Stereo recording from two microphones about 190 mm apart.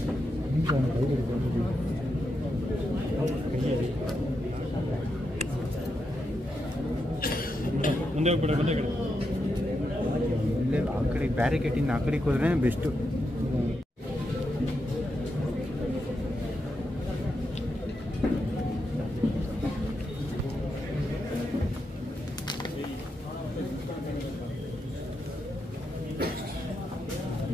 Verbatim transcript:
ಮುಂದೆ ಹೋಗ್ಬಿಡ ಬಂದೆ ಕಡೆ ಇಲ್ಲೇ ಆ ಕಡೆ ಬ್ಯಾರಿಕೇಟಿಂದ ಆ ಕಡೆಗೆ ಹೋದ್ರೆ ಬೆಸ್ಟು.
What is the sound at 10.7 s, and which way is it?
Speech, 5° right (ahead or behind).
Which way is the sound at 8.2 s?
35° right (ahead or behind).